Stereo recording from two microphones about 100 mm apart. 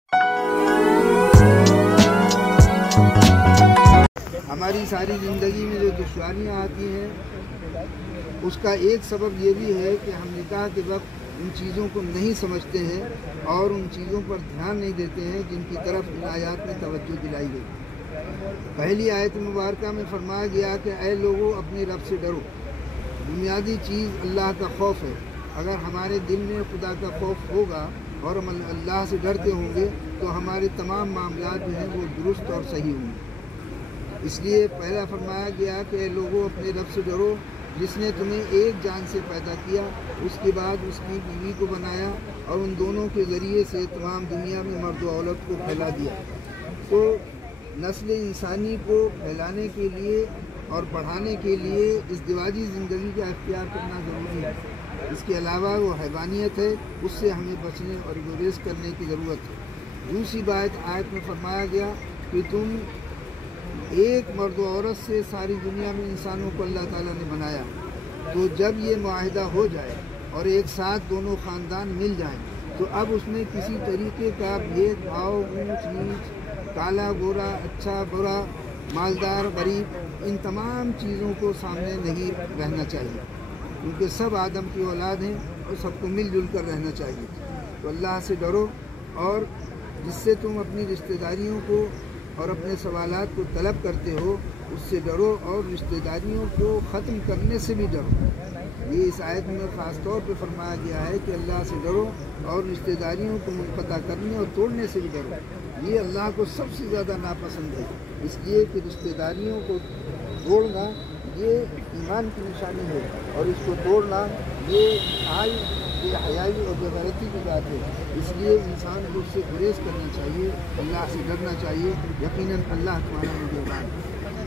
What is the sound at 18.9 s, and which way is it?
Speech, 50° right (ahead or behind).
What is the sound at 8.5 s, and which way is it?
Speech, 45° right (ahead or behind).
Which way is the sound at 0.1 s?
Centre (ahead or behind).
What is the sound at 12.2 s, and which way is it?
Speech, 50° right (ahead or behind).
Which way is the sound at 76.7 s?
45° right (ahead or behind).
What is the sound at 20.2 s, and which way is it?
Speech, 50° right (ahead or behind).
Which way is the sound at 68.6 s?
45° right (ahead or behind).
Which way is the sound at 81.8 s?
50° right (ahead or behind).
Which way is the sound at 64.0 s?
50° right (ahead or behind).